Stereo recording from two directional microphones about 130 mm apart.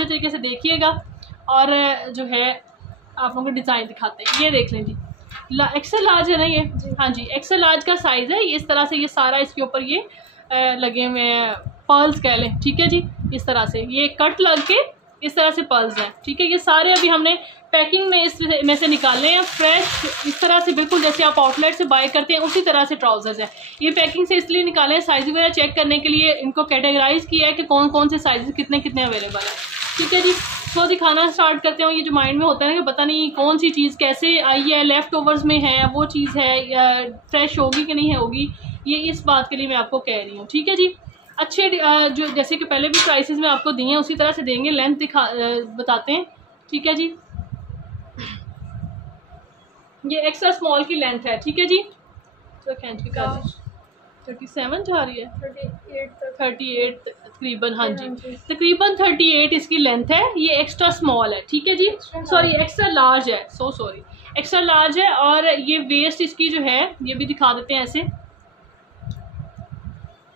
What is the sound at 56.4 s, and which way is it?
A woman's voice, 40° right (ahead or behind).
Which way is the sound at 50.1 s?
65° right (ahead or behind).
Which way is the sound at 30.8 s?
45° right (ahead or behind).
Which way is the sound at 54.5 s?
45° right (ahead or behind).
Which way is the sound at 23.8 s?
55° right (ahead or behind).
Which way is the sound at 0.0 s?
35° right (ahead or behind).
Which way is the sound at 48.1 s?
50° right (ahead or behind).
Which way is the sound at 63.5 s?
55° right (ahead or behind).